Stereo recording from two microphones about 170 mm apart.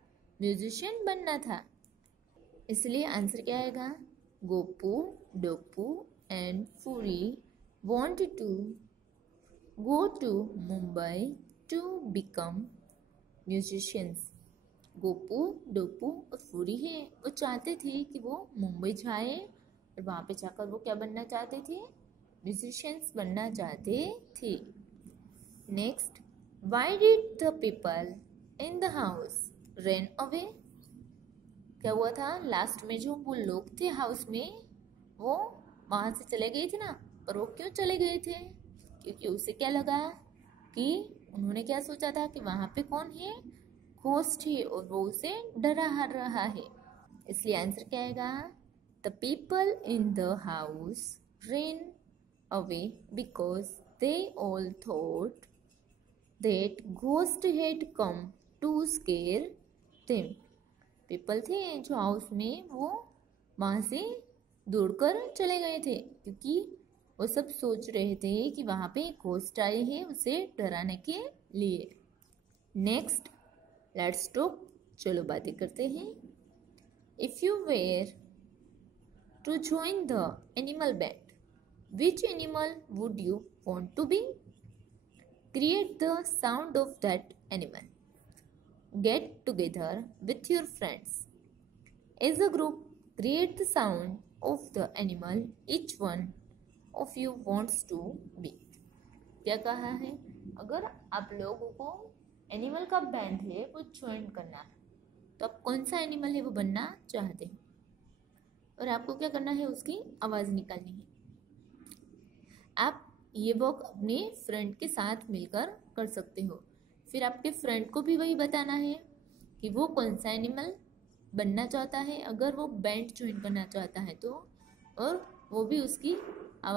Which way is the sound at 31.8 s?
25° right (ahead or behind).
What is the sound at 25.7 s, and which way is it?
A woman's voice, 25° right (ahead or behind).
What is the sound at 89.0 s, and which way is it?
A woman's voice, 25° right (ahead or behind).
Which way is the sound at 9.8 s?
20° right (ahead or behind).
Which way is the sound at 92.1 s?
20° right (ahead or behind).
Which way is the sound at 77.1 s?
20° right (ahead or behind).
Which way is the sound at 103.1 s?
35° right (ahead or behind).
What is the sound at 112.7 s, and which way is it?
A woman's voice, 30° right (ahead or behind).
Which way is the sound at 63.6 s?
20° right (ahead or behind).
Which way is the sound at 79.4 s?
15° right (ahead or behind).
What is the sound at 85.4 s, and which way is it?
A woman's voice, 20° right (ahead or behind).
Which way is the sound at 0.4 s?
20° right (ahead or behind).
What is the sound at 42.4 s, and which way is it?
A woman's voice, 25° right (ahead or behind).